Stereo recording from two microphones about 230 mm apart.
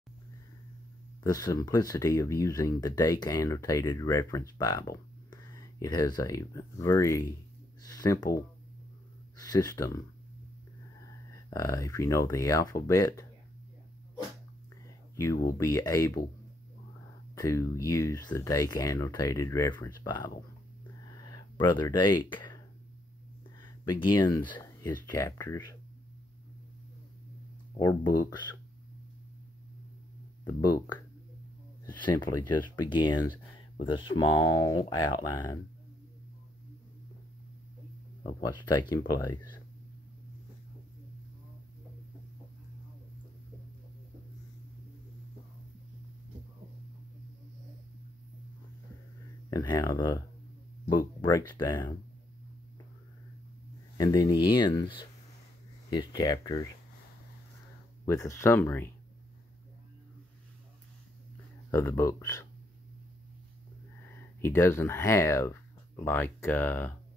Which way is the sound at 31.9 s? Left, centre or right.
Centre.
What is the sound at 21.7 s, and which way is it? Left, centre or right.
Speech, centre.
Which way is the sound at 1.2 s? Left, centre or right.
Centre.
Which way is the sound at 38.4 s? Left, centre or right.
Centre.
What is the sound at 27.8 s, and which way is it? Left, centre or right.
Speech, centre.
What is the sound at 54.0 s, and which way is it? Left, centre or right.
Speech, centre.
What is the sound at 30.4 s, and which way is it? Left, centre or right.
Speech, centre.